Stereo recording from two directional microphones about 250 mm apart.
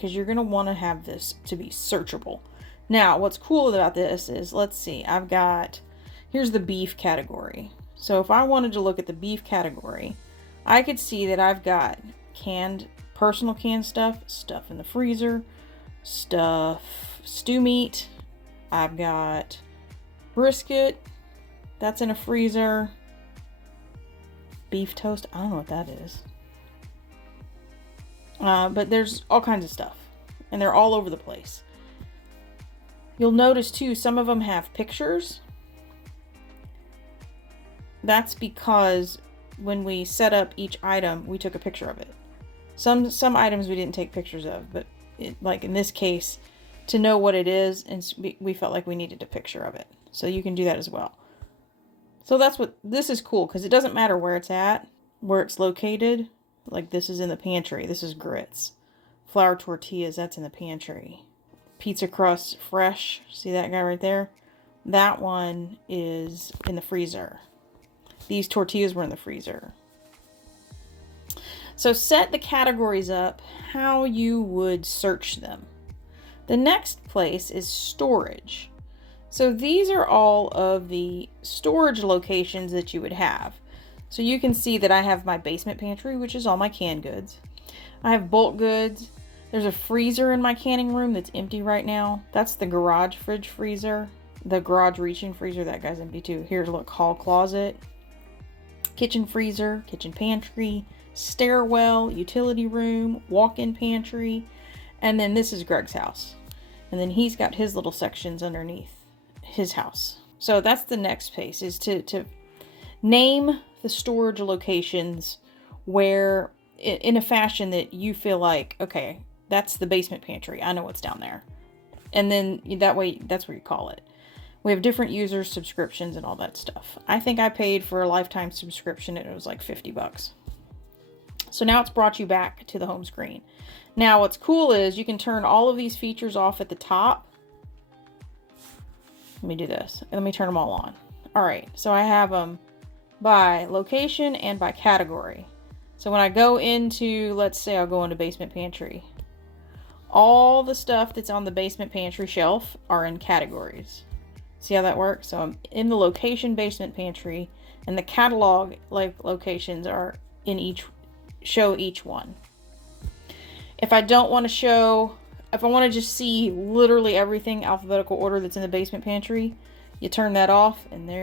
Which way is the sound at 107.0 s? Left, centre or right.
Left.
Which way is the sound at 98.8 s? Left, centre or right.
Centre.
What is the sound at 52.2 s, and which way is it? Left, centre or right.
Speech, left.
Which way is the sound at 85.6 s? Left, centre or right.
Left.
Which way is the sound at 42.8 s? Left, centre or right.
Left.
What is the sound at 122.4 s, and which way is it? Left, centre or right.
Speech, left.